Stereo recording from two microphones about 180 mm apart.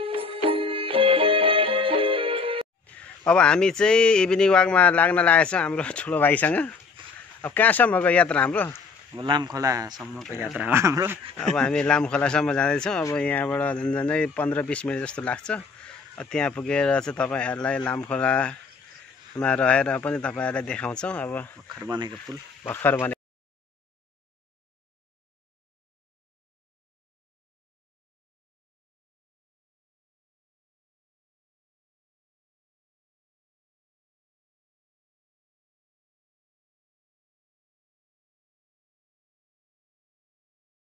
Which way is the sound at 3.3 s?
5° left (ahead or behind).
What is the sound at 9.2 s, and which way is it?
Speech, 25° right (ahead or behind).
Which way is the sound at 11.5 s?
5° left (ahead or behind).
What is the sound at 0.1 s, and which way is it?
Music, 30° right (ahead or behind).